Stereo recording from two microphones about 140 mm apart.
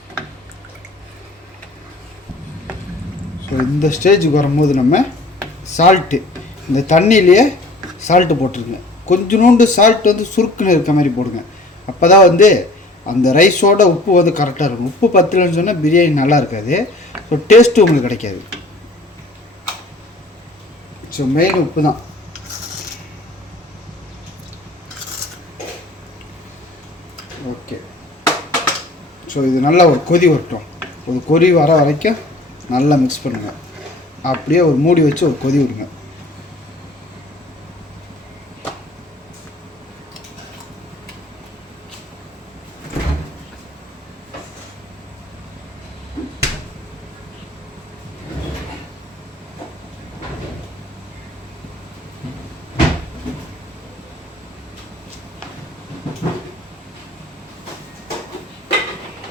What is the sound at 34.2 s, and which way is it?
Speech, 70° left (ahead or behind).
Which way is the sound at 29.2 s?
70° left (ahead or behind).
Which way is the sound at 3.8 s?
60° left (ahead or behind).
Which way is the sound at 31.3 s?
65° left (ahead or behind).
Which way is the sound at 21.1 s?
90° left.